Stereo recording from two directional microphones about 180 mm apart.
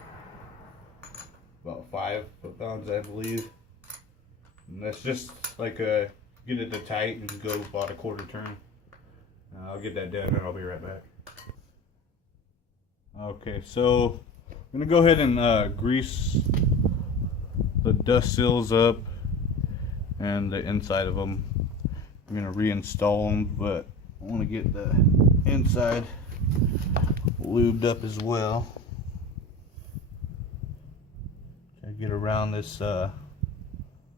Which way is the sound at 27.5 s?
20° left (ahead or behind).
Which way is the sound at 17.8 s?
20° left (ahead or behind).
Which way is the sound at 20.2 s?
20° left (ahead or behind).